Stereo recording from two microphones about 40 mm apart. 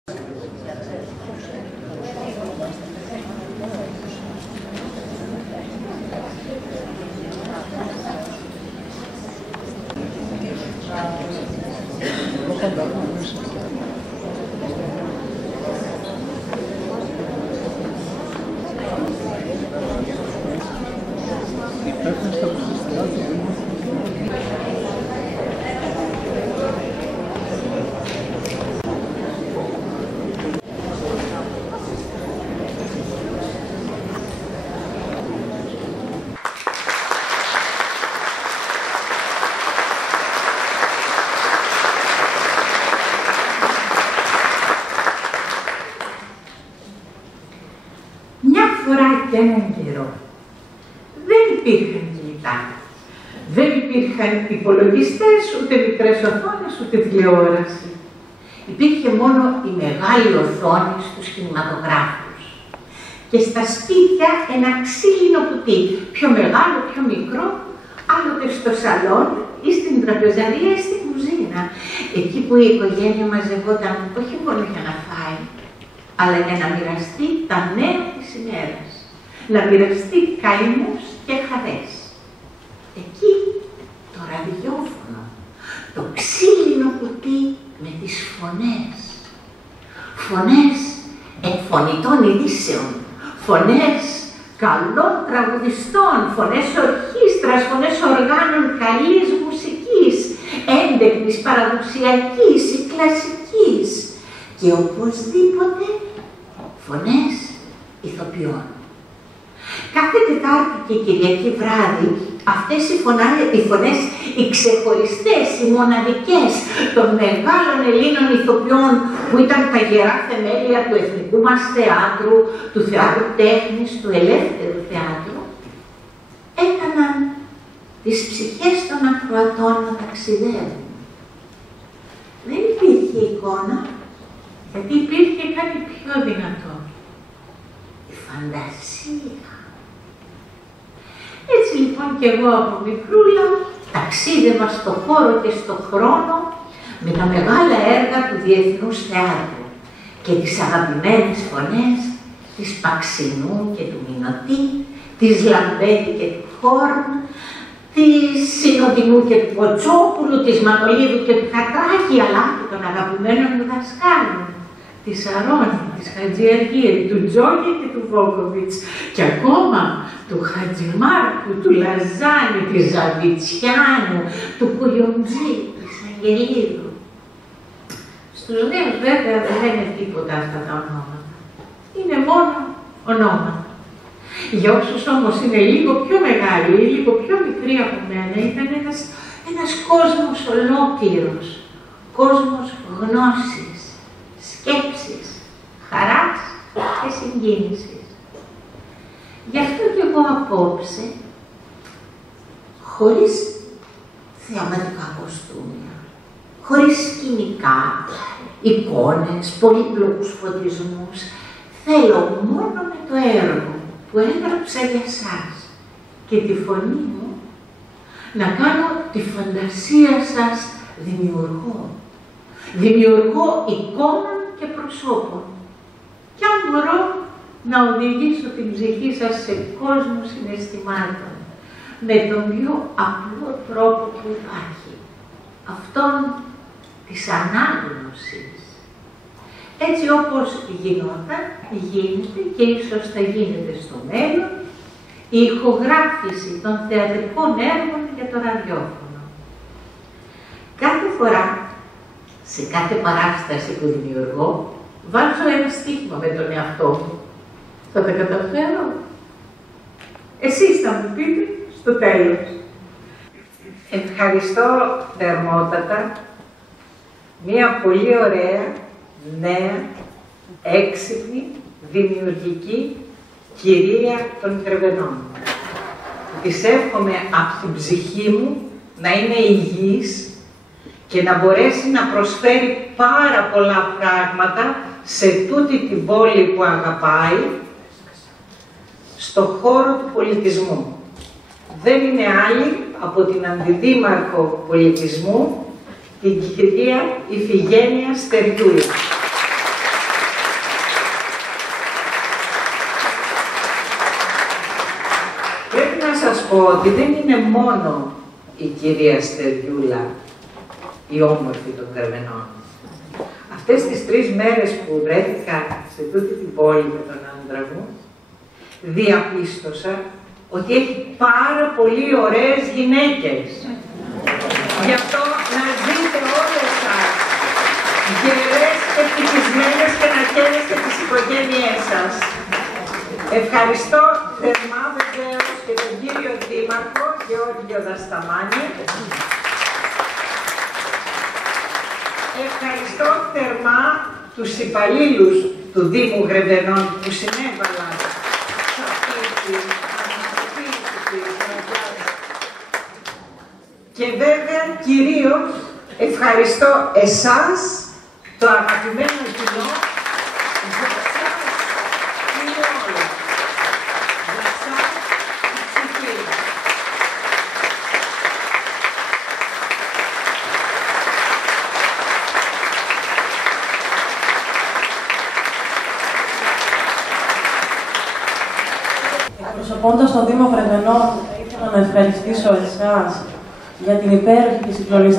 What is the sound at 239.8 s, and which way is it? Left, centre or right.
A woman's voice, centre.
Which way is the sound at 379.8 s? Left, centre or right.
Centre.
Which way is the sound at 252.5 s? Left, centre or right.
Centre.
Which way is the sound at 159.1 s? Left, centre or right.
Centre.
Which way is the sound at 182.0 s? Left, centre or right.
Centre.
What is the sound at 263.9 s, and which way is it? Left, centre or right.
Speech, centre.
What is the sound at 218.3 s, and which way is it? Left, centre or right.
A woman's voice, centre.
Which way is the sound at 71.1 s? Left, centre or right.
Centre.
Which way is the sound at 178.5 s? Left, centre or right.
Centre.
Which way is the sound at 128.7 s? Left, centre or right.
Centre.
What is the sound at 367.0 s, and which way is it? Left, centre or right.
Applause, centre.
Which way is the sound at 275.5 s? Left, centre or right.
Centre.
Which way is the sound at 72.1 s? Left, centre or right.
Centre.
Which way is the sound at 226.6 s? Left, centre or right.
Centre.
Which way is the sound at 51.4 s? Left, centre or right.
Centre.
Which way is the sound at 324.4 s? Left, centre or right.
Centre.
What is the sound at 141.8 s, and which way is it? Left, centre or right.
A man's voice, centre.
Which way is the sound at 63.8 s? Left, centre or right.
Centre.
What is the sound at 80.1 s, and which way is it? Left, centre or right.
A woman's voice, centre.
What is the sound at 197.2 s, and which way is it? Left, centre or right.
A woman's voice, centre.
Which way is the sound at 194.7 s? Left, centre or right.
Centre.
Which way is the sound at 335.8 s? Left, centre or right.
Centre.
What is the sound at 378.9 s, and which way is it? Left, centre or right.
Applause, centre.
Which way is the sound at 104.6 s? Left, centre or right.
Centre.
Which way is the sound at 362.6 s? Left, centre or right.
Centre.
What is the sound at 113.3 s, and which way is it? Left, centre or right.
A woman's voice, centre.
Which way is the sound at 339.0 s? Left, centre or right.
Centre.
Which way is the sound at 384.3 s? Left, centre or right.
Centre.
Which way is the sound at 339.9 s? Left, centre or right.
Centre.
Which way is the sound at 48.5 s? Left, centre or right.
Centre.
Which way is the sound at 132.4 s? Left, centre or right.
Centre.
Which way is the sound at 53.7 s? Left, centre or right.
Centre.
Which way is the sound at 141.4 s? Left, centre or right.
Centre.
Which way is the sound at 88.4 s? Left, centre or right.
Centre.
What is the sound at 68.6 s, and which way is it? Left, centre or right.
A man's voice, centre.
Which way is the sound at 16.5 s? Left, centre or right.
Centre.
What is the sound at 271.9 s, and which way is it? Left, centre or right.
A man's voice, centre.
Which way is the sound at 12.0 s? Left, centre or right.
Centre.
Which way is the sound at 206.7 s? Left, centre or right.
Centre.